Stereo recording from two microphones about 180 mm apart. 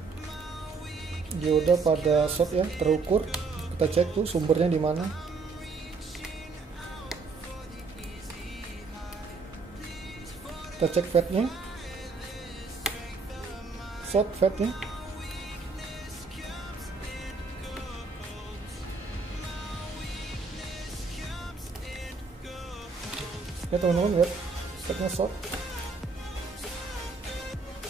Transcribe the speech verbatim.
Dia udah pada shot ya, terukur. Kita cek tuh sumbernya di mana. Kita cek fatnya, shot fatnya. Ya teman-teman, lihat fatnya shot.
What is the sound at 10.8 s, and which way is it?
Speech, 35° right (ahead or behind).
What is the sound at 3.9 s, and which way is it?
Speech, 35° right (ahead or behind).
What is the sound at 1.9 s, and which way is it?
Speech, 35° right (ahead or behind).